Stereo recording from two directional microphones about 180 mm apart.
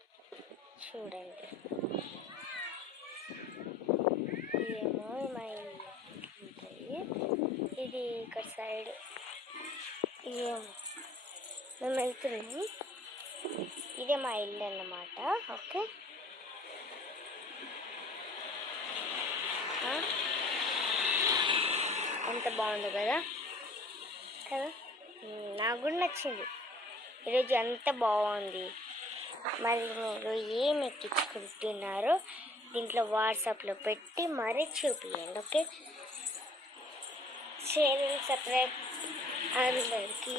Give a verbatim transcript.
చూడండి, ఏమో మా ఉంటాయి. ఇది ఇక్కడ సైడ్ ఏమో మేము వెళ్తున్నాం. ఇదే మా ఇల్లు అన్నమాట. ఓకే, ఎంత బాగుంది కదా కదా నాకు కూడా నచ్చింది. ఈరోజు ఎంత బాగుంది. మరి మీరు ఏం ఎక్కించుకుంటున్నారో దీంట్లో వాట్సాప్లో పెట్టి మరీ చూపించండి. ఓకే, షేర్ అండ్ సబ్స్క్రైబ్ అందరికీ.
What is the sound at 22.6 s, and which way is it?
Speech, centre (ahead or behind).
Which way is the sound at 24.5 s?
10° right (ahead or behind).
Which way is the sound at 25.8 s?
15° right (ahead or behind).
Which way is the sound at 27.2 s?
10° right (ahead or behind).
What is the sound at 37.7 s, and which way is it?
A woman's voice, 10° right (ahead or behind).